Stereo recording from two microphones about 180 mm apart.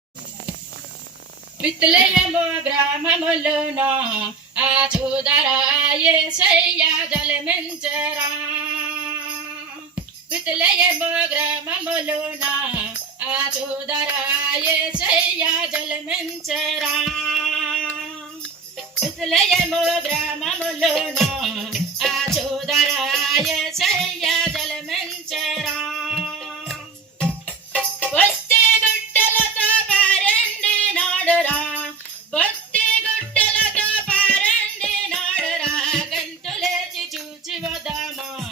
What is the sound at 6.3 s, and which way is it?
Female singing, 5° right (ahead or behind).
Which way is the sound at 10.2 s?
5° right (ahead or behind).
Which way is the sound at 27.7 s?
10° left (ahead or behind).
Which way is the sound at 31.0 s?
10° left (ahead or behind).